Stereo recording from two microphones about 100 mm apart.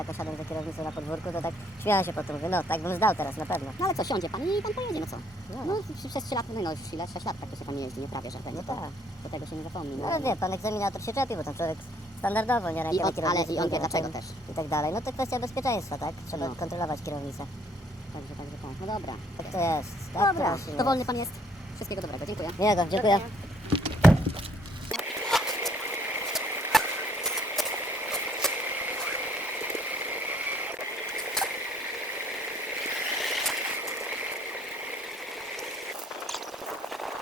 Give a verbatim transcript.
Poszedłem do kierownicy na podwórku, to tak śmiałem się potem, mówię, no tak bym zdał teraz na pewno. No ale co, siądzie pan i pan pojedzie, no co? No, no przez trzy lata, no, no ile? sześć lat tak to się tam jeździ, nie prawie, że będzie. No tak. Do tego się nie zapomni. No, no wie, pan egzaminator się czepi, bo tam człowiek standardowo nie rękę na kierownicę. Ale i on wie dlaczego też. I tak dalej. No to kwestia bezpieczeństwa, tak? Trzeba no. kontrolować kierownicę. Także, także tak. No dobra. Tak to jest. Tak dobra. To, to wolny pan jest. Wszystkiego dobrego. Dziękuję. Miłego, dziękuję.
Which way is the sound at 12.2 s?
15° left (ahead or behind).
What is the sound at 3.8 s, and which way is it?
Speech, 35° left (ahead or behind).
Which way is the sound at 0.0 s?
25° left (ahead or behind).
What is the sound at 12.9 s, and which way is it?
Speech, 35° left (ahead or behind).